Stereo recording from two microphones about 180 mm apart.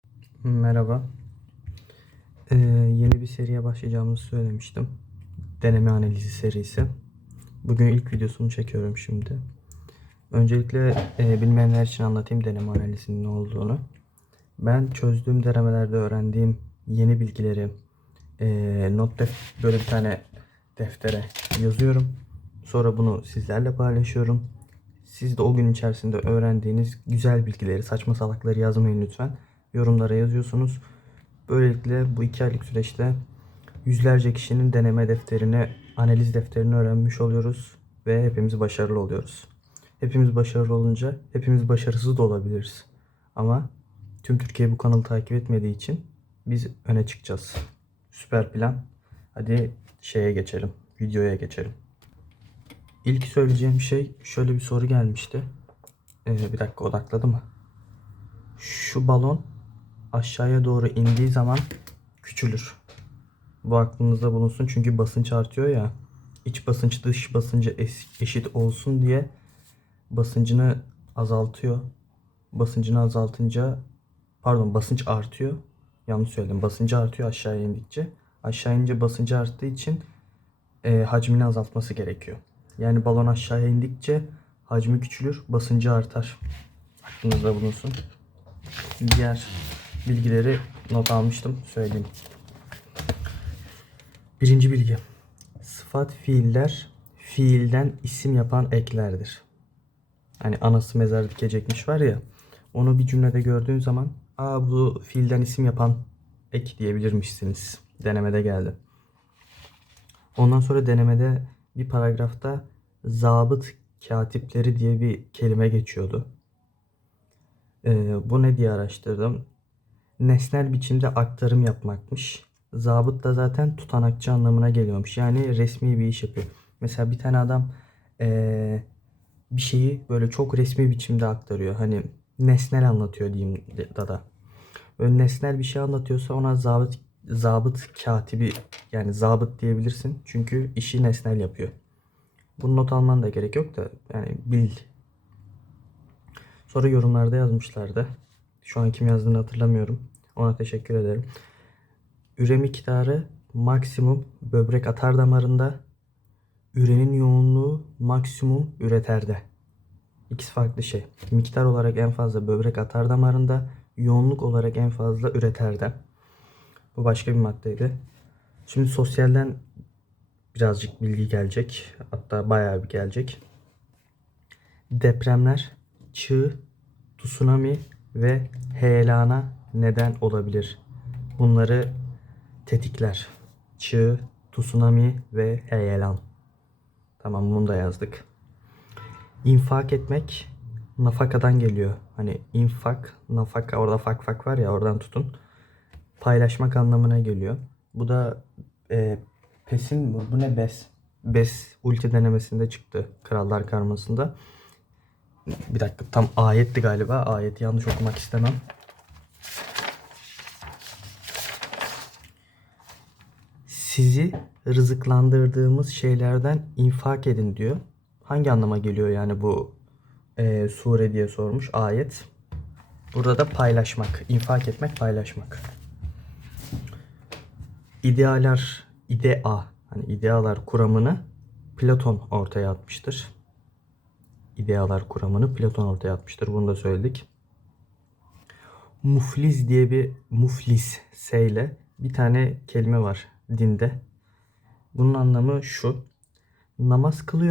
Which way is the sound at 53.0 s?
5° right (ahead or behind).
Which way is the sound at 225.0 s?
5° right (ahead or behind).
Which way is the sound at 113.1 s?
10° right (ahead or behind).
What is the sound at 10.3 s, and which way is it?
Speech, 10° right (ahead or behind).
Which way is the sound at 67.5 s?
5° right (ahead or behind).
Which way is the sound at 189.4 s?
10° right (ahead or behind).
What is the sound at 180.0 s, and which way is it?
Speech, 10° right (ahead or behind).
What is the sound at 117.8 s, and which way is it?
Speech, 10° right (ahead or behind).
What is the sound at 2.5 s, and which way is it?
Speech, 10° right (ahead or behind).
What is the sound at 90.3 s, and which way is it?
Speech, 10° right (ahead or behind).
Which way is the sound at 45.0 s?
15° right (ahead or behind).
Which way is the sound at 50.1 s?
5° right (ahead or behind).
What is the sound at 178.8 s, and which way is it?
Speech, 5° right (ahead or behind).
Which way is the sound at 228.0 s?
10° right (ahead or behind).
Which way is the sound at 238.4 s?
10° right (ahead or behind).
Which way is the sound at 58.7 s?
Centre (ahead or behind).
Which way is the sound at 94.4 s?
10° right (ahead or behind).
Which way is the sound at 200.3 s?
25° left (ahead or behind).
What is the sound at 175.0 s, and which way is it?
Speech, 10° right (ahead or behind).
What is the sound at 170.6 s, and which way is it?
Speech, 10° right (ahead or behind).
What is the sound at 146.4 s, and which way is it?
Speech, 15° right (ahead or behind).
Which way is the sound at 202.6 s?
10° right (ahead or behind).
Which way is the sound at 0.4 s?
10° right (ahead or behind).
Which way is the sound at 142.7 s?
10° right (ahead or behind).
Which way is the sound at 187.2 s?
10° right (ahead or behind).